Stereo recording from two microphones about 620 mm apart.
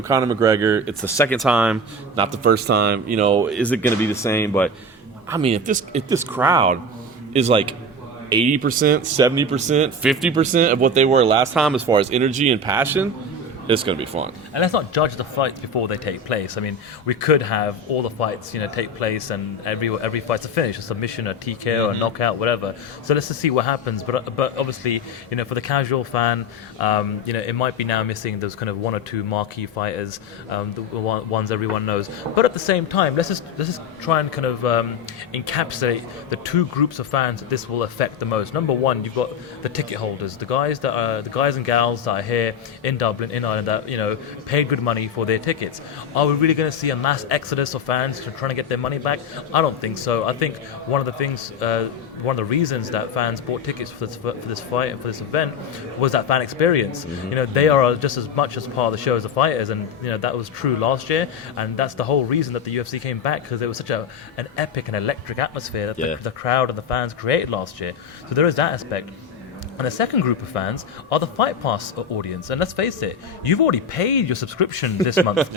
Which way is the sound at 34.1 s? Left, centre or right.
Left.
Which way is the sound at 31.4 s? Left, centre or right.
Left.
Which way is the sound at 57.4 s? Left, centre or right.
Left.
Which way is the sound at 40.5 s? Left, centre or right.
Left.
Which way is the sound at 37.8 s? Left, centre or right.
Left.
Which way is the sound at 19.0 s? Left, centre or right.
Left.